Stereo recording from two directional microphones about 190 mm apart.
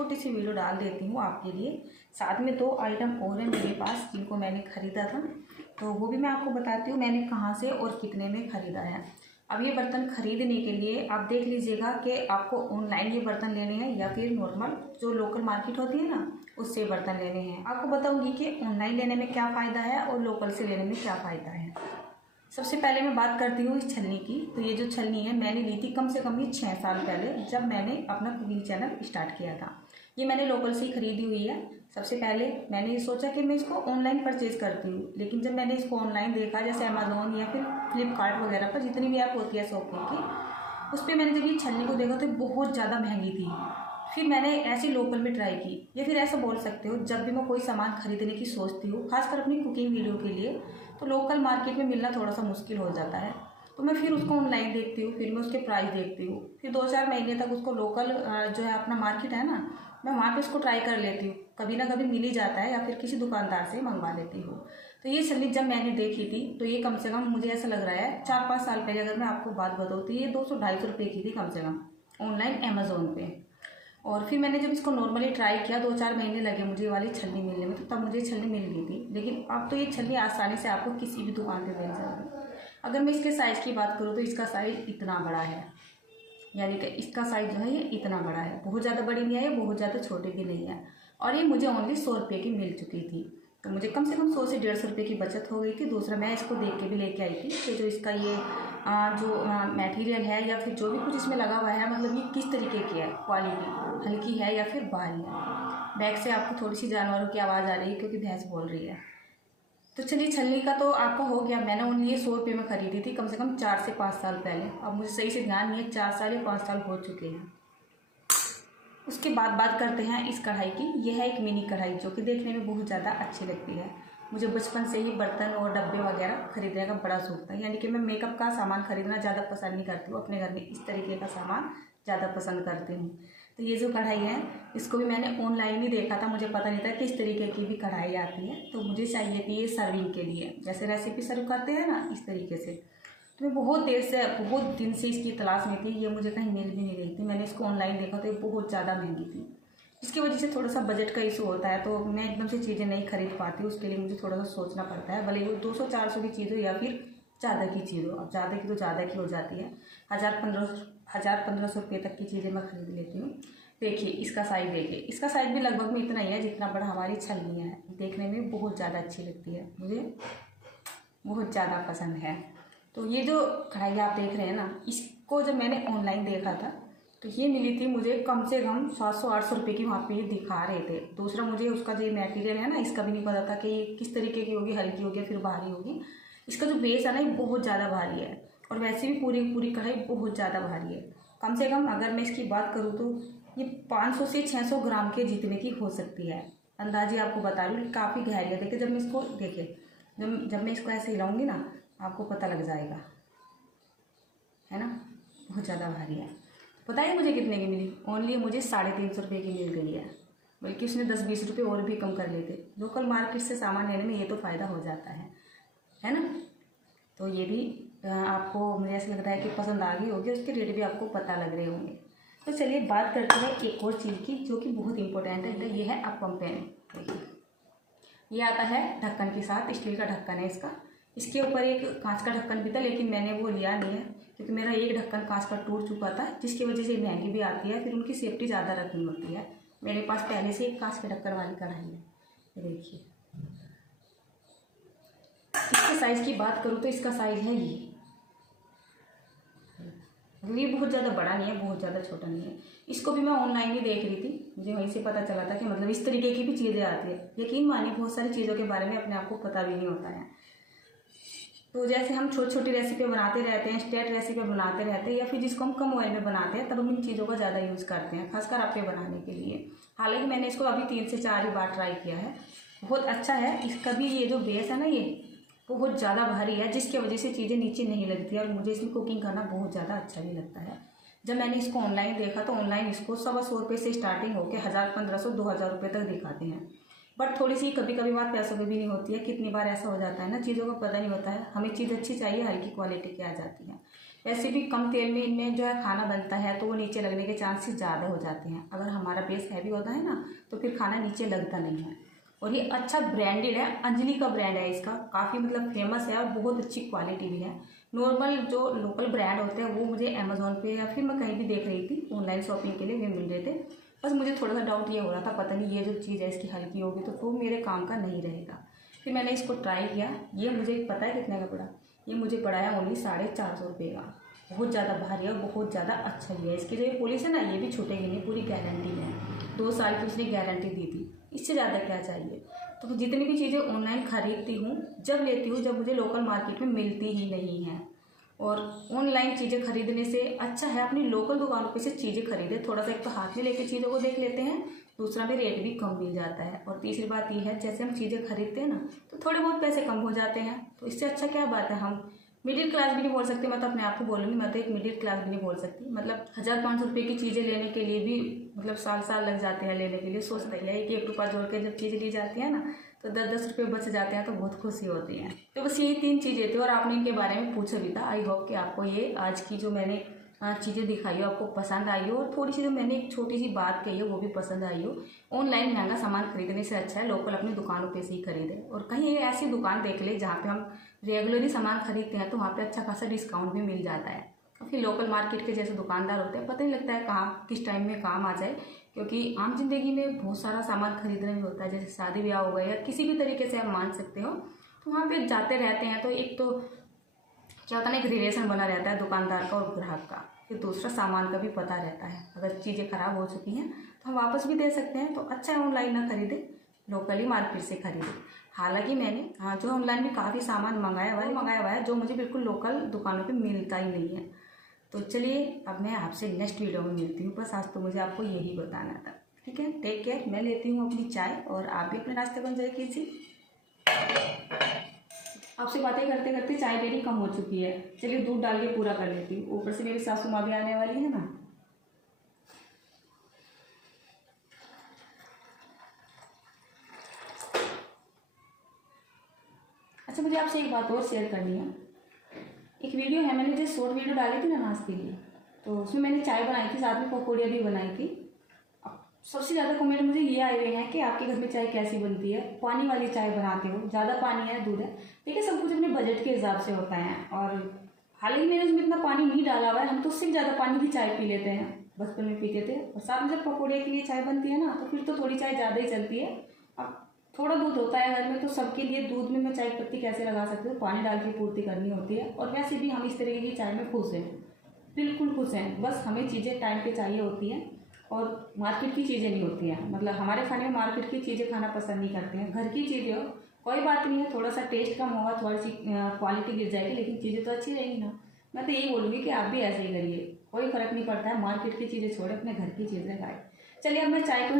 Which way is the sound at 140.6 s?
15° left (ahead or behind).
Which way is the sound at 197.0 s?
15° left (ahead or behind).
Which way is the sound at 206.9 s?
15° left (ahead or behind).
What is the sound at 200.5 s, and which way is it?
A woman's voice, 15° left (ahead or behind).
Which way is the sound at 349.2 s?
15° left (ahead or behind).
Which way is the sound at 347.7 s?
15° left (ahead or behind).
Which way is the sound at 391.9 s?
15° left (ahead or behind).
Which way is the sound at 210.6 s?
15° left (ahead or behind).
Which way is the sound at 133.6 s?
15° left (ahead or behind).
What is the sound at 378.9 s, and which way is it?
A woman's voice, 15° left (ahead or behind).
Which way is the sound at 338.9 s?
15° left (ahead or behind).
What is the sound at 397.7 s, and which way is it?
A woman's voice, 15° left (ahead or behind).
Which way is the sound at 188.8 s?
15° left (ahead or behind).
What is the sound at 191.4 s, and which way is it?
A woman's voice, 15° left (ahead or behind).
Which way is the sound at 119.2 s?
15° left (ahead or behind).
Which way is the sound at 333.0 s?
15° left (ahead or behind).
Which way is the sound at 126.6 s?
15° left (ahead or behind).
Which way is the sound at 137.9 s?
15° left (ahead or behind).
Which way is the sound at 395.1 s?
15° left (ahead or behind).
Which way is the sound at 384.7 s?
15° left (ahead or behind).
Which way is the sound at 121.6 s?
15° left (ahead or behind).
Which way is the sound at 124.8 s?
20° left (ahead or behind).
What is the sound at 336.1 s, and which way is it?
A woman's voice, 15° left (ahead or behind).